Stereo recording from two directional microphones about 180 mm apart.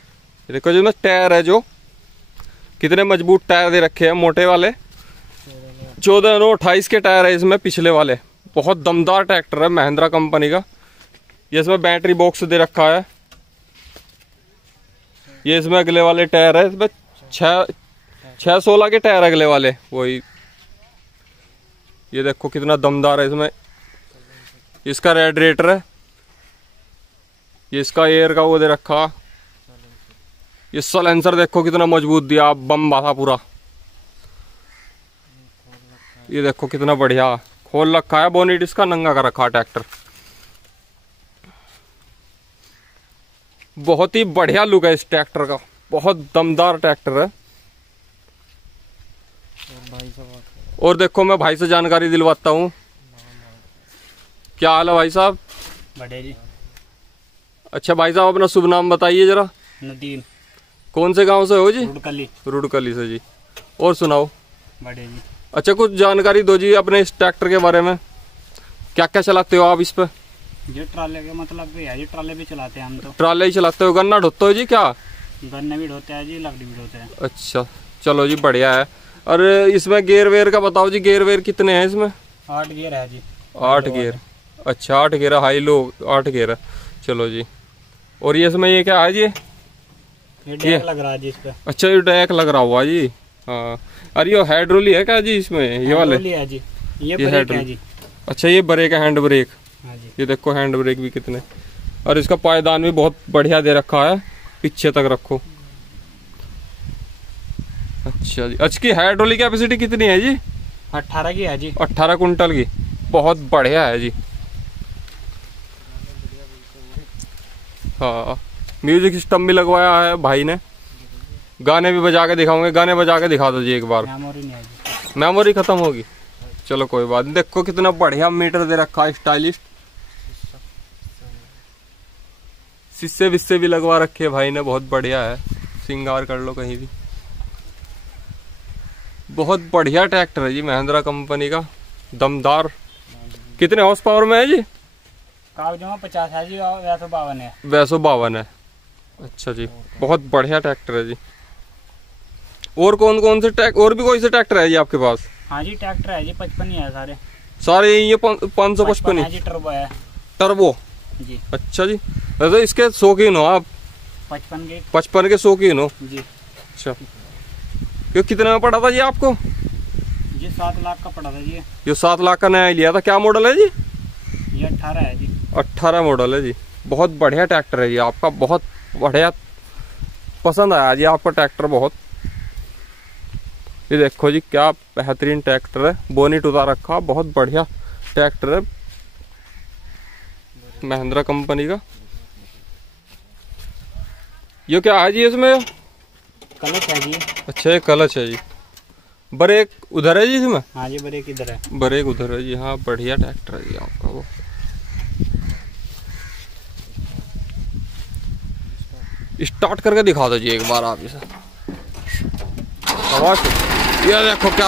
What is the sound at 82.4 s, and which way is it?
Speech, 25° right (ahead or behind).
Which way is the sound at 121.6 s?
5° right (ahead or behind).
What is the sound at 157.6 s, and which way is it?
Speech, centre (ahead or behind).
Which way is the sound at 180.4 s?
15° right (ahead or behind).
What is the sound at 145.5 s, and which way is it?
Speech, 20° right (ahead or behind).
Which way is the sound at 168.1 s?
Centre (ahead or behind).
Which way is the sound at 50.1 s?
20° right (ahead or behind).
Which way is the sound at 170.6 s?
Centre (ahead or behind).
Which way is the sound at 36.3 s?
Centre (ahead or behind).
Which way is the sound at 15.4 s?
5° right (ahead or behind).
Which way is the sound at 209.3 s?
5° right (ahead or behind).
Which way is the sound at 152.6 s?
Centre (ahead or behind).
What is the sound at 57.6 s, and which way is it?
A man's voice, centre (ahead or behind).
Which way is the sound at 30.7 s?
Centre (ahead or behind).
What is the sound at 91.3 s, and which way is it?
Speech, centre (ahead or behind).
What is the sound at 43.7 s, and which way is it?
Speech, 5° right (ahead or behind).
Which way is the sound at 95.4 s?
Centre (ahead or behind).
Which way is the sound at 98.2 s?
5° right (ahead or behind).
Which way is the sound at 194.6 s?
5° right (ahead or behind).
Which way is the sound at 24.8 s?
5° left (ahead or behind).